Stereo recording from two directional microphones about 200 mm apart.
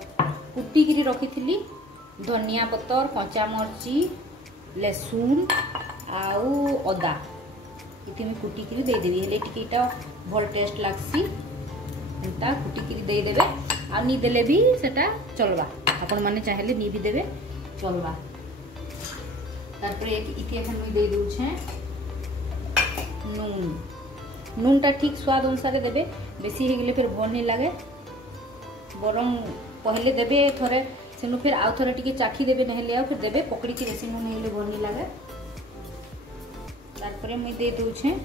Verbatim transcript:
कुटिकी रखी धनिया पतर कंचा मर्ची लहसुन आउ अदा ये कुटिकी देदेवी हेले टिकेटा भल टेस्ट लागसी एंता कुटिकी देदेवे आ नी देले भी सेटा चलवा आपण माने चाहेले नी भी देवे चलवा तारपर एक इति एखन मुई दे दउ छे नून नूनटा ठीक स्वाद अनुसार देवे बेसी हे गेले फिर भल नहीं लागे बरम पहले देवे थोड़े सेनु फिर आउ थोड़े टिके चाखी देवे नहेले आ फिर देवे पकड़ी के बेसी नून हेले भल नहीं लागे तारपर मुई दे दउ छे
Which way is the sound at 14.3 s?
45° right (ahead or behind).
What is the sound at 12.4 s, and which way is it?
A woman's voice, 25° right (ahead or behind).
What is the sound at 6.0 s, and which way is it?
A woman's voice, 30° right (ahead or behind).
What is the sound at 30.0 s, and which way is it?
A woman's voice, 25° right (ahead or behind).